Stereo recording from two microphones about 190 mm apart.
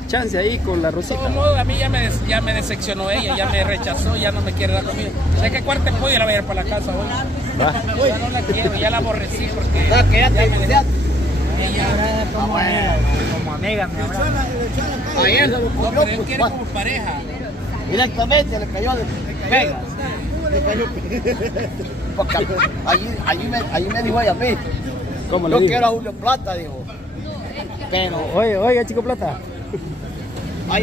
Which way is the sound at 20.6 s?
50° right (ahead or behind).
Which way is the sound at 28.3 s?
10° left (ahead or behind).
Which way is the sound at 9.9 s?
55° left (ahead or behind).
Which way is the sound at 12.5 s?
15° left (ahead or behind).